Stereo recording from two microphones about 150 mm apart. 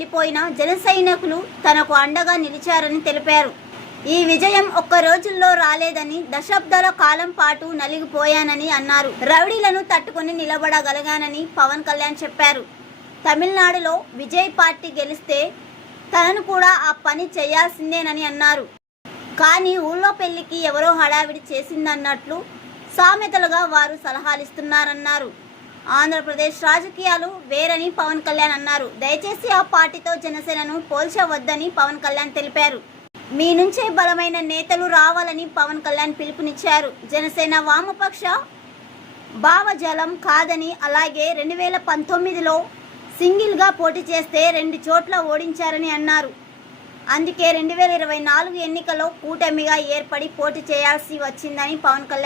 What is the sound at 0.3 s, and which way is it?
A woman's voice, 20° left (ahead or behind).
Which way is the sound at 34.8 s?
20° left (ahead or behind).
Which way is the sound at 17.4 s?
20° left (ahead or behind).